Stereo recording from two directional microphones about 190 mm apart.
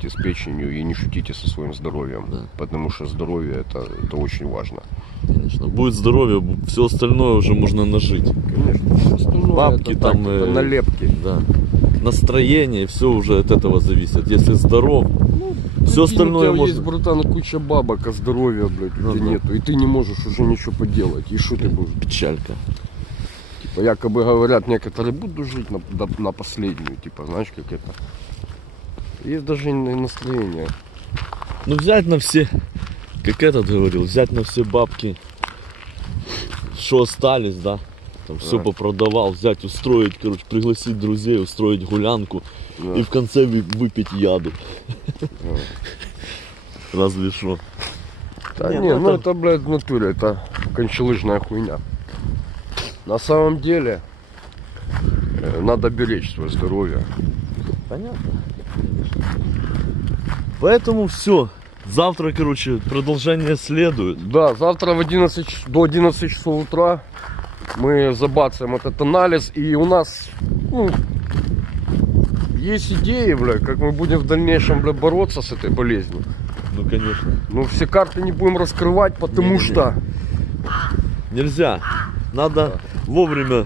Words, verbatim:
шутите с печенью и не шутите со своим здоровьем, да. Потому что здоровье это, это очень важно. Конечно. Будет здоровье, все остальное уже можно нажить. Конечно, все остальное бабки это там, так, это налепки. Да. Настроение, все уже от этого зависит. Если здоров, ну, все остальное у тебя можно... есть, братан, куча бабок, а здоровья, блядь, у тебя нету. И ты не можешь уже ничего поделать. И что ты будешь? Печалька. Типа, якобы говорят, некоторые будут жить на, на последнюю, типа, знаешь, как это. Есть даже настроение. Ну взять на все, как этот говорил, взять на все бабки, что остались, да, там да. Все попродавал, взять, устроить, короче, пригласить друзей, устроить гулянку, да. И в конце выпить яду. Да. Разве что. Да не, не, ну это, блядь, в натуре, это кончелыжная хуйня. На самом деле, надо беречь свое здоровье. Понятно. Поэтому все. Завтра, короче, продолжение следует. Да, завтра в одиннадцать, до одиннадцати часов утра мы забацаем этот анализ. И у нас, ну, есть идеи, бля, как мы будем в дальнейшем, бля, бороться с этой болезнью. Ну, конечно. Но все карты не будем раскрывать, потому не, не, не. что... Нельзя. Надо да. вовремя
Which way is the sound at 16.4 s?
25° left (ahead or behind).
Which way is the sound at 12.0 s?
35° right (ahead or behind).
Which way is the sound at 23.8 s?
20° left (ahead or behind).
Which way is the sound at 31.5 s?
10° right (ahead or behind).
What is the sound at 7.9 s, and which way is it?
Speech, 35° right (ahead or behind).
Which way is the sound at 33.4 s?
65° right (ahead or behind).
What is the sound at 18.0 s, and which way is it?
Speech, 15° left (ahead or behind).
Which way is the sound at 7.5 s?
55° right (ahead or behind).